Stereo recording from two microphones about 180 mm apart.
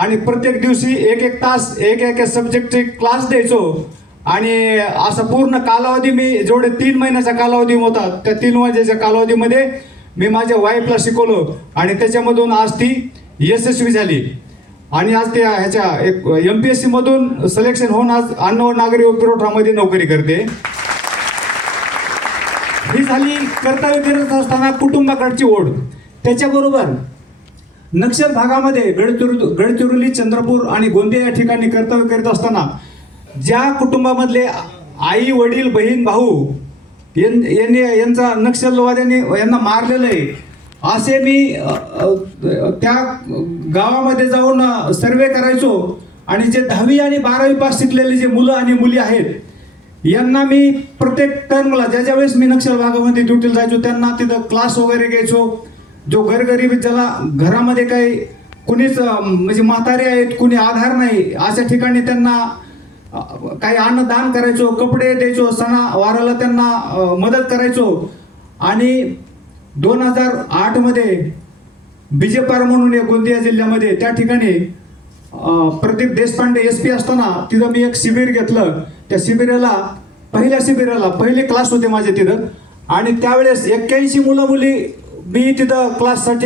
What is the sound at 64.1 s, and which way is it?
A man's voice, 50° left (ahead or behind).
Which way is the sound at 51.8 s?
50° left (ahead or behind).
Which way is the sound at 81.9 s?
Centre (ahead or behind).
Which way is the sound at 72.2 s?
50° left (ahead or behind).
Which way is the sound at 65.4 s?
50° left (ahead or behind).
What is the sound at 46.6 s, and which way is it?
A man's voice, 55° left (ahead or behind).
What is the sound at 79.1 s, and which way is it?
A man's voice, 65° left (ahead or behind).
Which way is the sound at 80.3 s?
50° left (ahead or behind).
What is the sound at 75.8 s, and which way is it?
A man's voice, 45° left (ahead or behind).